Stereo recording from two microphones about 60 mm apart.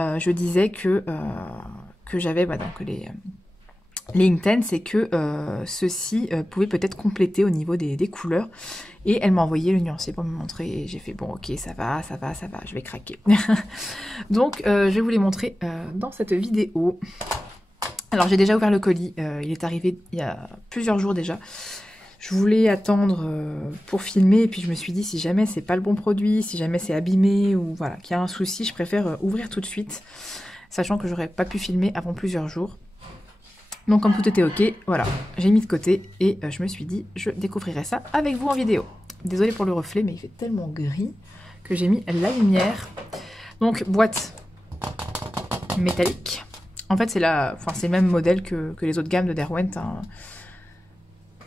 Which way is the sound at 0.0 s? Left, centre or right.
Left.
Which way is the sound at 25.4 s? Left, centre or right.
Centre.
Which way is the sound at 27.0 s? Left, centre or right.
Centre.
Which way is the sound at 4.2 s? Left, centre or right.
Centre.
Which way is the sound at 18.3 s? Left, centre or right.
Centre.